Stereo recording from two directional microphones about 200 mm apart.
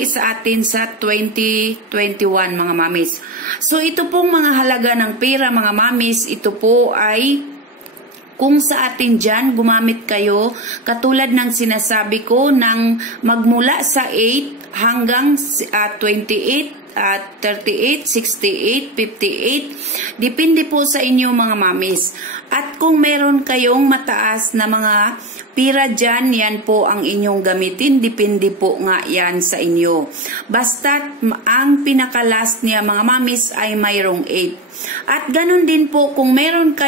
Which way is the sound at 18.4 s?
35° right (ahead or behind).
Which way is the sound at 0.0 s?
40° right (ahead or behind).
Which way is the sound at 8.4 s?
35° right (ahead or behind).